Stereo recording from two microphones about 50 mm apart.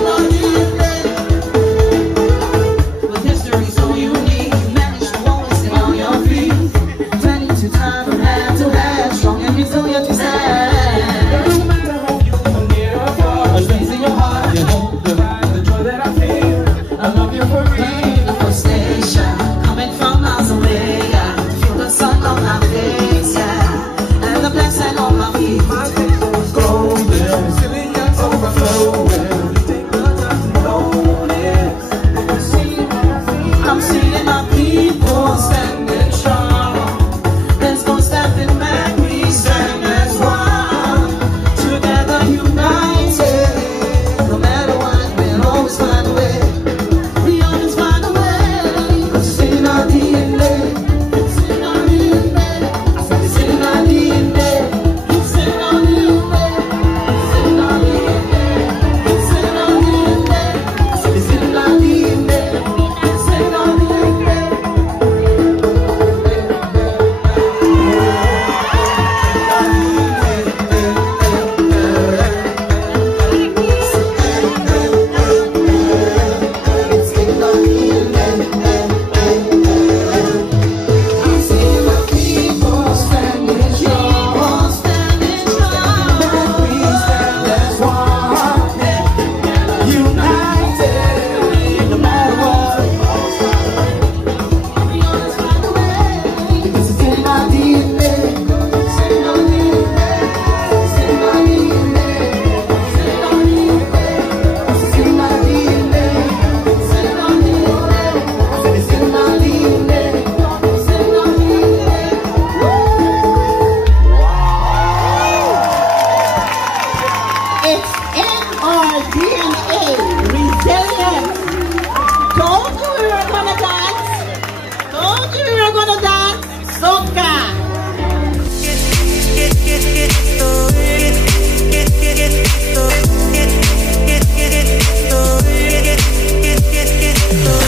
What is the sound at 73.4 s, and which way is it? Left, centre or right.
Music, centre.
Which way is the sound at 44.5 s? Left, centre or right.
Centre.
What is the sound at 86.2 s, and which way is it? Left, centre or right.
Music, right.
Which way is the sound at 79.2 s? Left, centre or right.
Right.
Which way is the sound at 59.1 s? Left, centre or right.
Centre.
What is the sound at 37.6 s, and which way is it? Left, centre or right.
Music, centre.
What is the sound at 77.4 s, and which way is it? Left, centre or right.
Music, right.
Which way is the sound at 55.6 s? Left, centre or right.
Centre.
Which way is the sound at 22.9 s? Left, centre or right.
Centre.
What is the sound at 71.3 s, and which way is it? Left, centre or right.
Music, centre.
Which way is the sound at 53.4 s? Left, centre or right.
Centre.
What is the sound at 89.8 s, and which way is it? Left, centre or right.
Music, right.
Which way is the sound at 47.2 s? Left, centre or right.
Centre.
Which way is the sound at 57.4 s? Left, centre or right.
Right.